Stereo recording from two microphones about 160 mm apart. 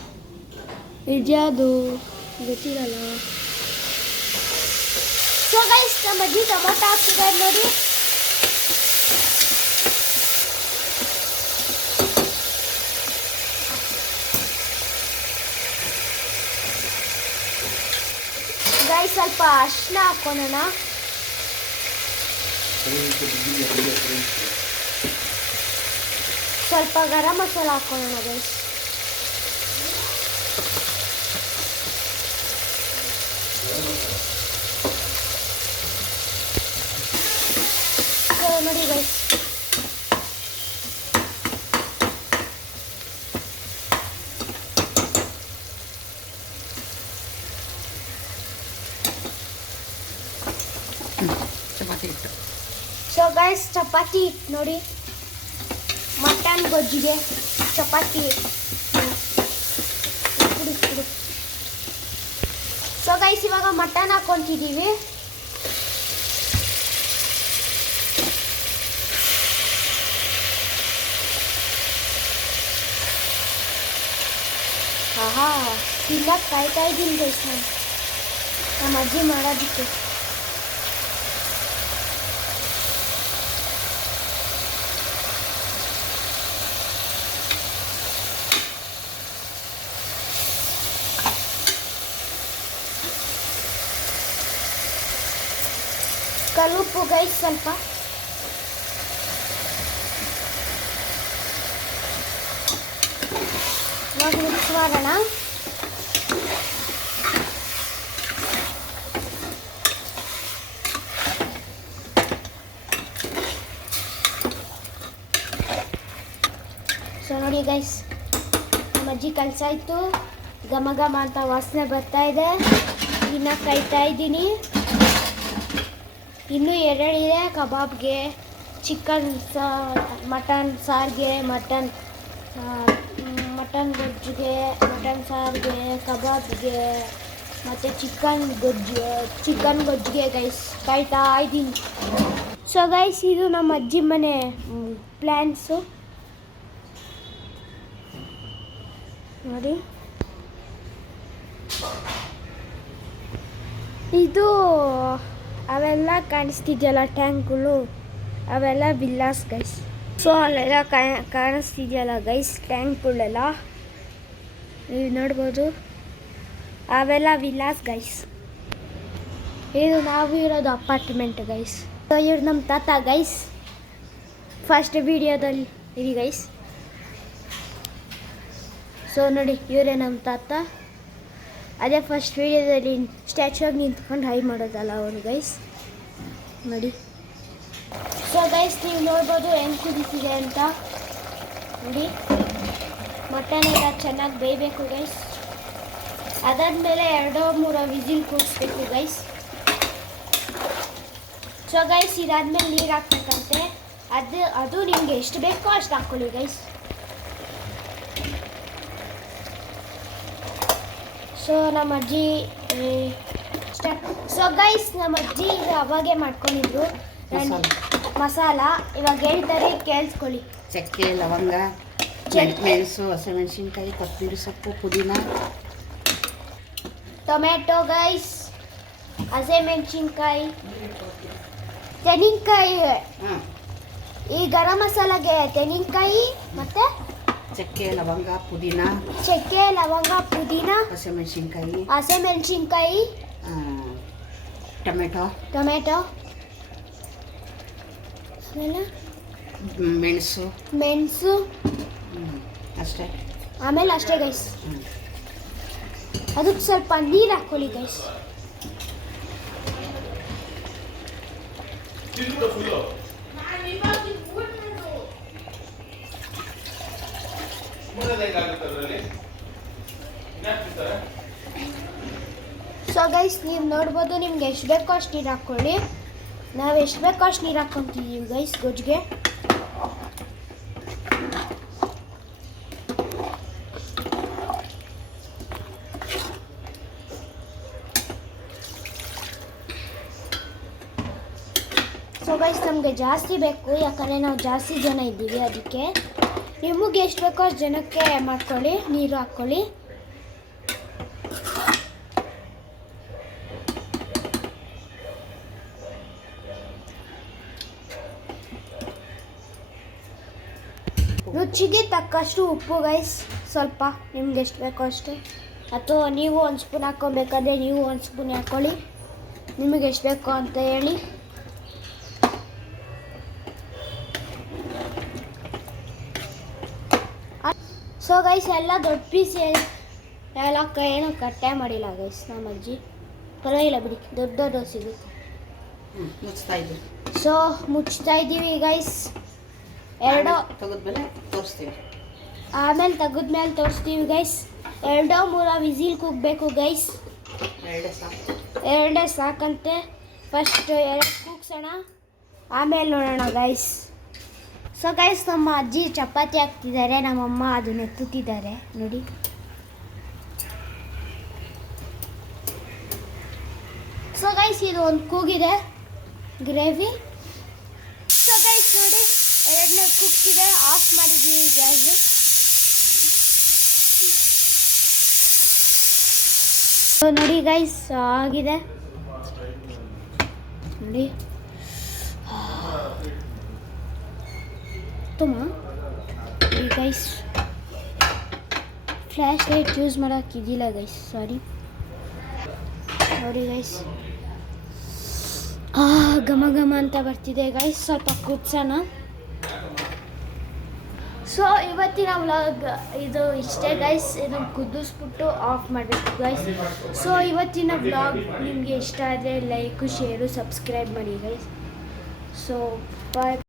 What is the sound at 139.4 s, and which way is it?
Speech, 20° left (ahead or behind).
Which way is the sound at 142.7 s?
10° left (ahead or behind).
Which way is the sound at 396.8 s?
25° right (ahead or behind).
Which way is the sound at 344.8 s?
35° left (ahead or behind).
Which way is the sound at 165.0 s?
Centre (ahead or behind).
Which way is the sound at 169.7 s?
5° left (ahead or behind).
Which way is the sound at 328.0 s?
20° left (ahead or behind).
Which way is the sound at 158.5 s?
5° left (ahead or behind).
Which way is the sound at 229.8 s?
30° left (ahead or behind).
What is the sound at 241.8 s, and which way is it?
A child's voice, 20° left (ahead or behind).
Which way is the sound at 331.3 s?
25° left (ahead or behind).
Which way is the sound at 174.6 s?
15° left (ahead or behind).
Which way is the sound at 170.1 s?
25° left (ahead or behind).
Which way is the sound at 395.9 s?
55° right (ahead or behind).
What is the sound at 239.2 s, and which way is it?
A child's voice, 15° left (ahead or behind).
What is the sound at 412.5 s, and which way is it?
A woman's voice, 5° right (ahead or behind).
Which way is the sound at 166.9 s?
10° left (ahead or behind).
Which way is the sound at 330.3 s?
45° left (ahead or behind).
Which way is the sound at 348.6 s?
30° left (ahead or behind).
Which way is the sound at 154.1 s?
15° left (ahead or behind).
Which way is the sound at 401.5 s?
Centre (ahead or behind).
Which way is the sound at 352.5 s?
15° left (ahead or behind).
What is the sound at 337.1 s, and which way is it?
A child's voice, 20° left (ahead or behind).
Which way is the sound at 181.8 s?
10° left (ahead or behind).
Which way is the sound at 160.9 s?
15° left (ahead or behind).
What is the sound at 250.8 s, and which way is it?
A child's voice, 25° left (ahead or behind).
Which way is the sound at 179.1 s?
10° left (ahead or behind).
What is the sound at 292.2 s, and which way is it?
A woman's voice, 20° left (ahead or behind).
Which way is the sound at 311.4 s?
20° left (ahead or behind).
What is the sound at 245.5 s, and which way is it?
A child's voice, 20° left (ahead or behind).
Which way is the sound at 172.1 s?
20° left (ahead or behind).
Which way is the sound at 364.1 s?
20° left (ahead or behind).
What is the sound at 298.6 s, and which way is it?
A child's voice, 30° left (ahead or behind).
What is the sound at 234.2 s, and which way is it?
A child's voice, 20° left (ahead or behind).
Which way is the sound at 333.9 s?
20° left (ahead or behind).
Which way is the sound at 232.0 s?
15° left (ahead or behind).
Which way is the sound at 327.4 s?
20° left (ahead or behind).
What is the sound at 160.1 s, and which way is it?
A woman's voice, 15° left (ahead or behind).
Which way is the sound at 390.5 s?
25° left (ahead or behind).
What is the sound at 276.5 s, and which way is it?
A woman's voice, 25° left (ahead or behind).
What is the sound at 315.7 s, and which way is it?
A woman's voice, 40° left (ahead or behind).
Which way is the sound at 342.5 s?
25° left (ahead or behind).